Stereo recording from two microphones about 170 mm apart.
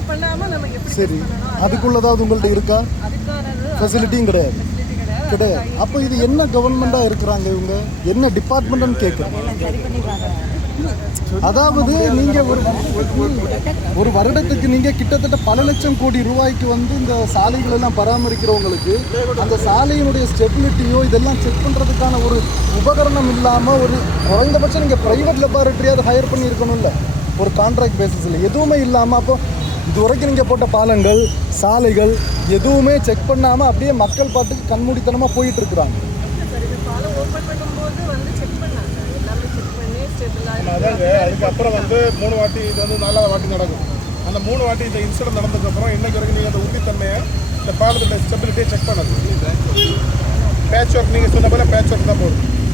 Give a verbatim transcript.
பண்ணாம நம்ம எப்படி சரி அதுக்குள்ளதாவது உங்கள்ட்ட இருக்கா? அதுக்கானது ஃபெசிலிட்டியும் கிடையாது கிடையாது. அப்போ இது என்ன கவர்மெண்ட்டாக இருக்கிறாங்க இவங்க? என்ன டிபார்ட்மெண்ட்னு கேட்குறேன். அதாவது நீங்கள் ஒரு ஒரு வருடத்துக்கு நீங்கள் கிட்டத்தட்ட பல லட்சம் கோடி ரூபாய்க்கு வந்து இந்த சாலைகள் எல்லாம் பராமரிக்கிறவங்களுக்கு அந்த சாலையினுடைய ஸ்டெபிலிட்டியோ இதெல்லாம் செக் பண்ணுறதுக்கான ஒரு உபகரணம் இல்லாமல் ஒரு குறைந்தபட்சம் நீங்கள் ப்ரைவேட் லெபார்ட்டரியாவது ஹையர் பண்ணியிருக்கணும்ல ஒரு கான்ட்ராக்ட் பேசிஸில். எதுவுமே இல்லாமல் அப்போ இது வரைக்கும் நீங்கள் போட்ட பாலங்கள் சாலைகள் எதுவுமே செக் பண்ணாமல் அப்படியே மக்கள் பாட்டுக்கு கண்மூடித்தனமாக போயிட்டு இருக்கிறாங்க. அதாவது அதுக்கப்புறம் வந்து மூணு வாட்டி இது வந்து நாலாவது வாட்டி நடக்கும். அந்த மூணு வாட்டி இந்த இன்சிடென்ட் நடந்ததுக்கப்புறம் இன்னைக்கு வரைக்கும் நீங்கள் அந்த உறுதித்தன்மையை இந்த பாலத்தில் ஸ்டெபிலிட்டியை செக் பண்ணது பேட்ச் ஒர்க் நீங்கள் சொன்ன போல பேட்ச் ஒர்க் தான் போகுது.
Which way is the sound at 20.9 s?
45° left (ahead or behind).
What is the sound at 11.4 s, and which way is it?
Speech, 55° left (ahead or behind).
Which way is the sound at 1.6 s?
55° left (ahead or behind).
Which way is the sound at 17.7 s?
35° left (ahead or behind).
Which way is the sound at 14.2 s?
75° left (ahead or behind).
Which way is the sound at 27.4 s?
45° left (ahead or behind).